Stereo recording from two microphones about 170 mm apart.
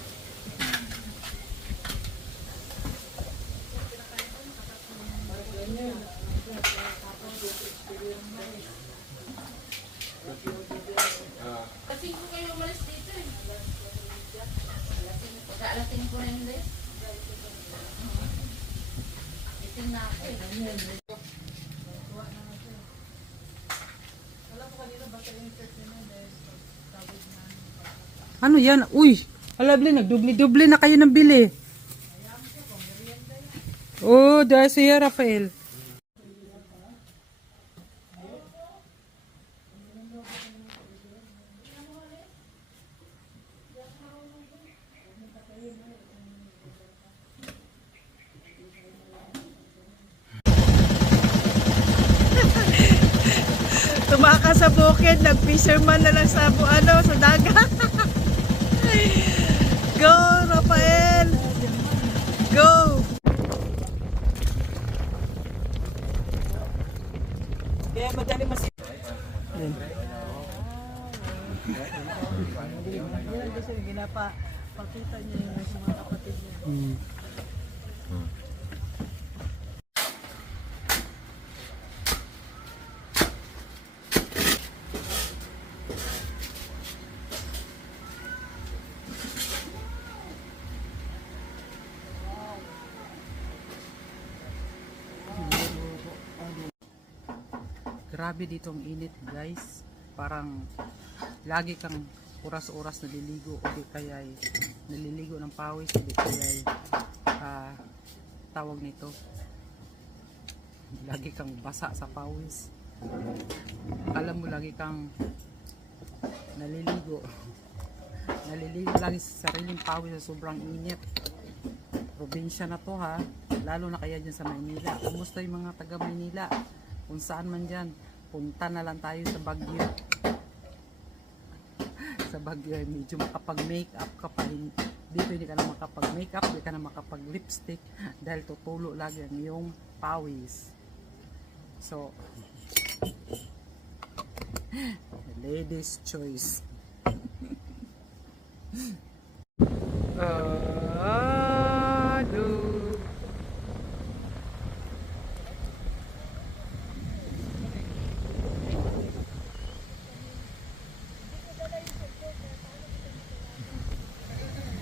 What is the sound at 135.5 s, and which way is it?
Speech, 10° right (ahead or behind).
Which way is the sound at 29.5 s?
45° right (ahead or behind).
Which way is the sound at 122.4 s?
10° right (ahead or behind).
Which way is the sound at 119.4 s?
20° left (ahead or behind).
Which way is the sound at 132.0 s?
5° right (ahead or behind).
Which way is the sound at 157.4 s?
Centre (ahead or behind).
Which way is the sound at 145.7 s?
15° right (ahead or behind).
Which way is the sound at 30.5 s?
15° right (ahead or behind).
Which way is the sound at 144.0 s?
5° left (ahead or behind).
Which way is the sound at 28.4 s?
15° right (ahead or behind).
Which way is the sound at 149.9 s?
5° right (ahead or behind).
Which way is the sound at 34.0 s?
5° right (ahead or behind).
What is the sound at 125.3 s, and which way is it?
Speech, 5° right (ahead or behind).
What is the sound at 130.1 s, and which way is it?
Tick-tock, 10° left (ahead or behind).